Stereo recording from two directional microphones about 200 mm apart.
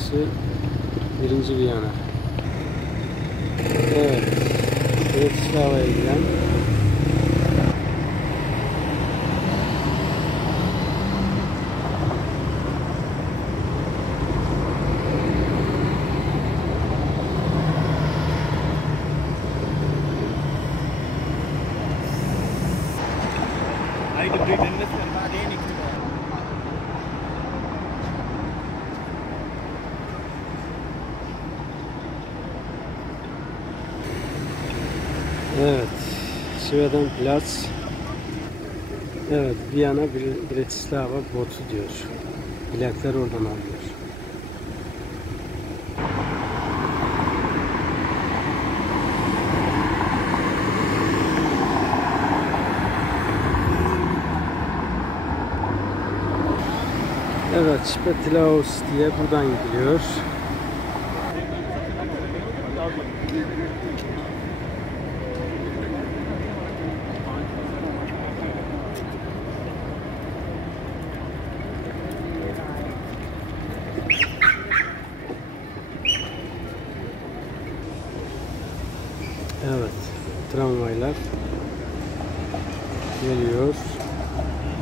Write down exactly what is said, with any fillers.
Birinci Viyana. Evet. Üretişli havaya giden Evet, Schwedenplatz. Evet, Viyana Bratislava botu diyor. Biletler oradan alıyor. Evet, Spetlaus diye buradan gidiliyor. Evet, tramvaylar geliyor.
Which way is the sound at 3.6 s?
45° left (ahead or behind).